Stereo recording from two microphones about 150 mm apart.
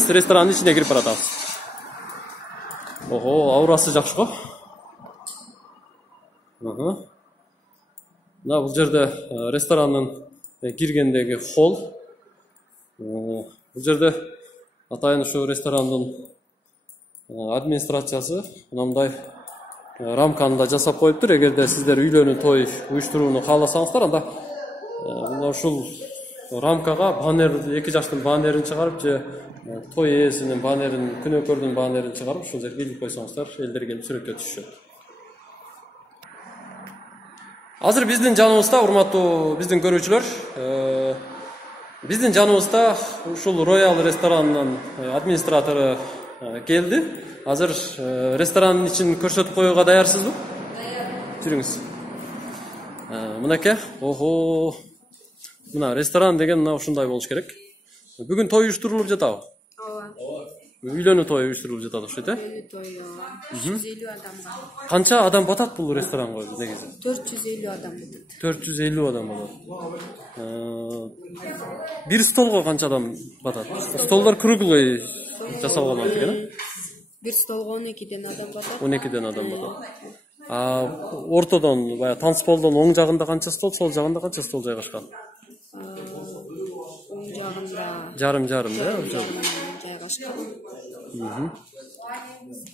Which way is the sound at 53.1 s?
Centre (ahead or behind).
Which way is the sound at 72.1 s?
15° left (ahead or behind).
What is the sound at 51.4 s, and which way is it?
A man's voice, 10° left (ahead or behind).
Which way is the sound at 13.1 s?
10° left (ahead or behind).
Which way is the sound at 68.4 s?
10° left (ahead or behind).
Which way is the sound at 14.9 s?
10° left (ahead or behind).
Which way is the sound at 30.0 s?
10° left (ahead or behind).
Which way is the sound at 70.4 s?
10° left (ahead or behind).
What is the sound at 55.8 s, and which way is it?
A man's voice, 5° left (ahead or behind).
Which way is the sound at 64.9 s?
10° left (ahead or behind).